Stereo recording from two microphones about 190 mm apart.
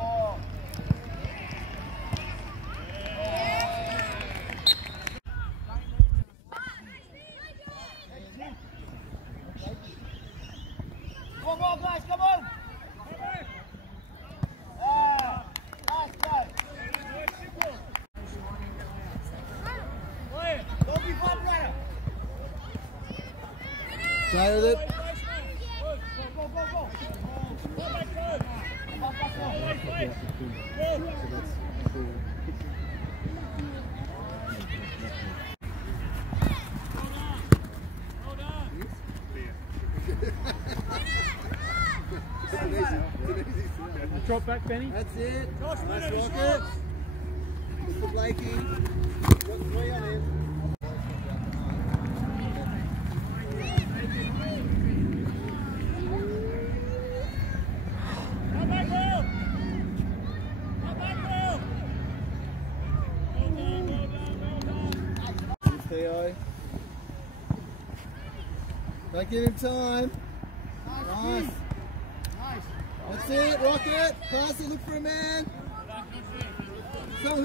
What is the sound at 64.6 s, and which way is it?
Vehicle, 35° left (ahead or behind).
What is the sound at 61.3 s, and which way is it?
Vehicle, 40° right (ahead or behind).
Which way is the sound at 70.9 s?
50° left (ahead or behind).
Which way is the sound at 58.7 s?
40° right (ahead or behind).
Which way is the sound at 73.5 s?
55° left (ahead or behind).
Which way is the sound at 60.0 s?
40° right (ahead or behind).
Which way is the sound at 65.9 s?
50° left (ahead or behind).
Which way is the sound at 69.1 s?
55° left (ahead or behind).